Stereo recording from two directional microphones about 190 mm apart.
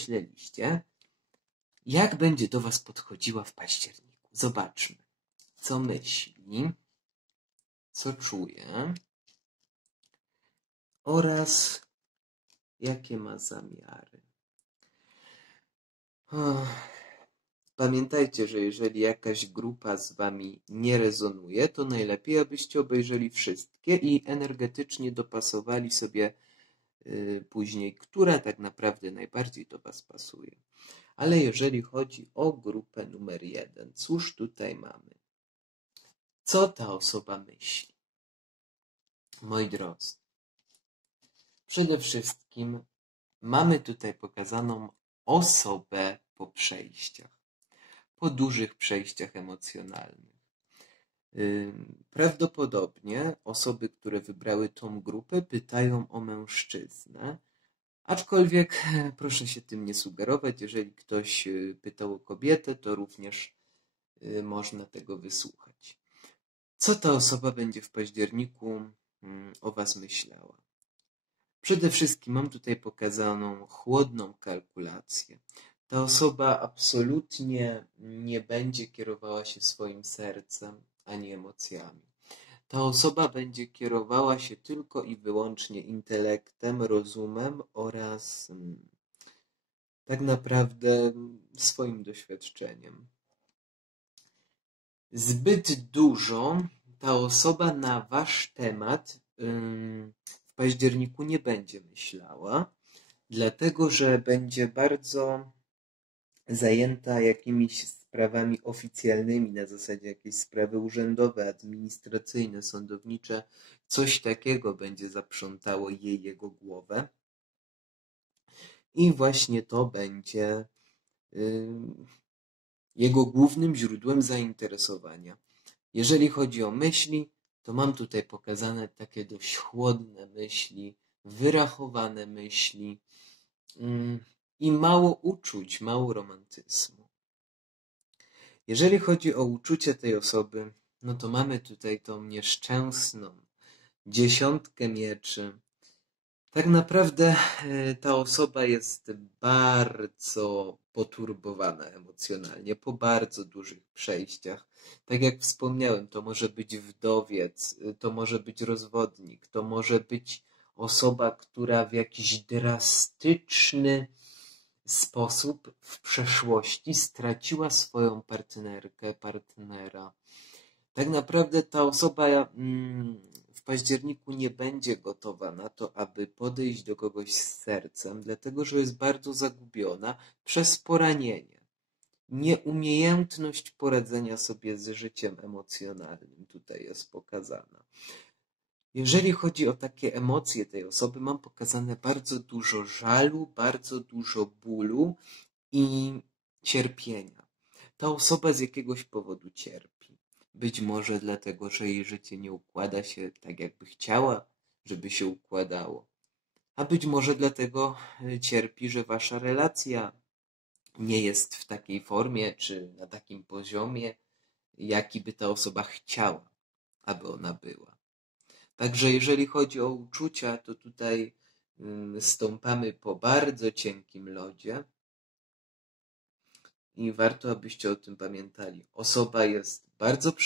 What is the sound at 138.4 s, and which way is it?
Speech, 35° right (ahead or behind).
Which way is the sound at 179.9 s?
25° right (ahead or behind).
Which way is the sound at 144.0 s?
30° right (ahead or behind).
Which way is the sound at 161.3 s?
30° right (ahead or behind).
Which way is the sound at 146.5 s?
35° right (ahead or behind).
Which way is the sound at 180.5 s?
40° right (ahead or behind).